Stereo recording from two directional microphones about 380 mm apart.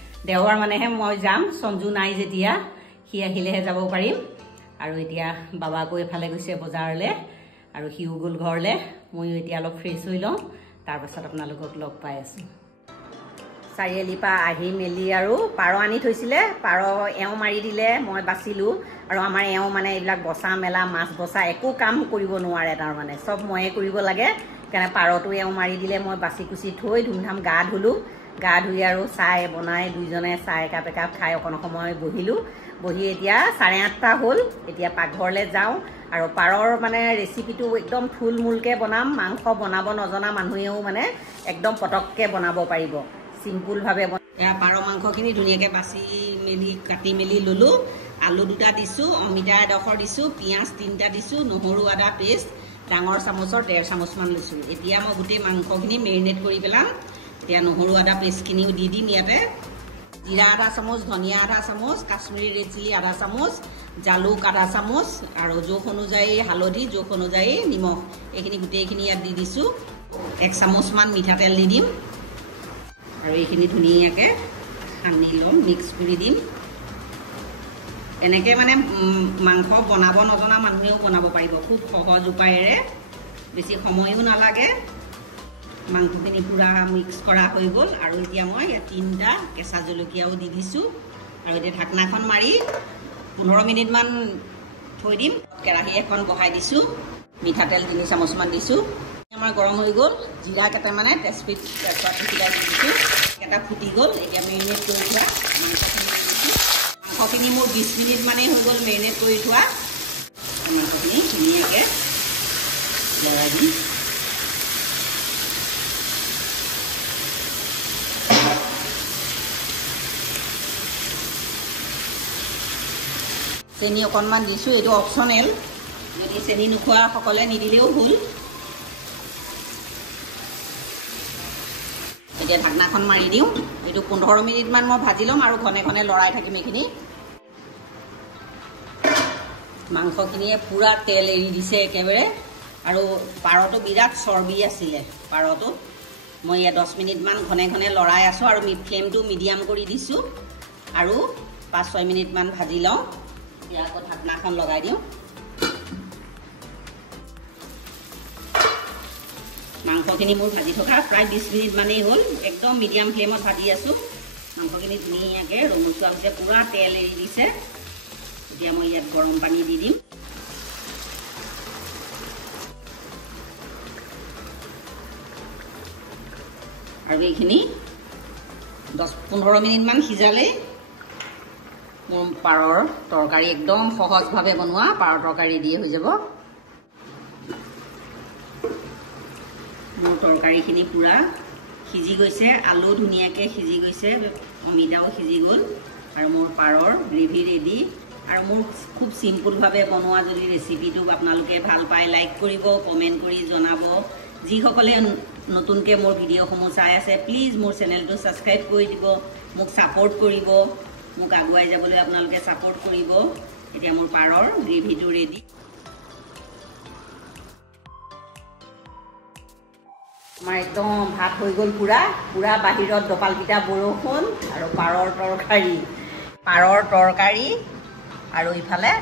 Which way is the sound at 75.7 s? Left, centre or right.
Centre.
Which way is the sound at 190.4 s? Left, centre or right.
Centre.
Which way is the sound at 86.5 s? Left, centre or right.
Centre.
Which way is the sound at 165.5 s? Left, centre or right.
Centre.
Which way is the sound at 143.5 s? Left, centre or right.
Centre.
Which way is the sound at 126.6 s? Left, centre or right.
Centre.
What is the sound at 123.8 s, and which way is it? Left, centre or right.
A woman's voice, centre.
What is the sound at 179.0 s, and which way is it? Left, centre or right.
Speech, centre.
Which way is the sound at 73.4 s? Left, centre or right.
Centre.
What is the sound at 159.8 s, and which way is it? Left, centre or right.
Speech, centre.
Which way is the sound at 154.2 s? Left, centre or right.
Centre.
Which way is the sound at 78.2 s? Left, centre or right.
Centre.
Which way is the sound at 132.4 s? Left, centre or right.
Centre.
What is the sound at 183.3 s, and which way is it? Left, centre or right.
Speech, centre.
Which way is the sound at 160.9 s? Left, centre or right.
Centre.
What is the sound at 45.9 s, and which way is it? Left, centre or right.
Speech, centre.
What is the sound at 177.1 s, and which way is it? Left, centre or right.
Speech, centre.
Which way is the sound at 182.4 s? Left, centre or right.
Centre.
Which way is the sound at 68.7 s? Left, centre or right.
Centre.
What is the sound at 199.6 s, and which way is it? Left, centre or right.
Speech, centre.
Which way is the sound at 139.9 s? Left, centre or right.
Centre.